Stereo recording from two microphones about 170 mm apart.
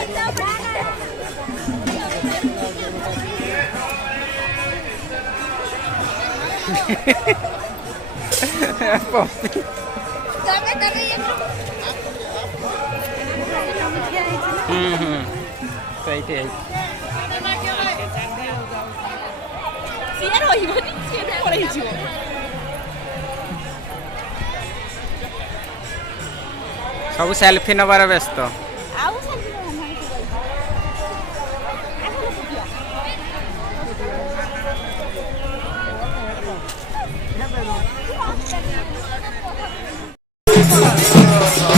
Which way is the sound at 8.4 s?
15° left (ahead or behind).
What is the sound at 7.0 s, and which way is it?
Speech, 10° left (ahead or behind).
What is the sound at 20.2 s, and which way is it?
Speech, 90° left.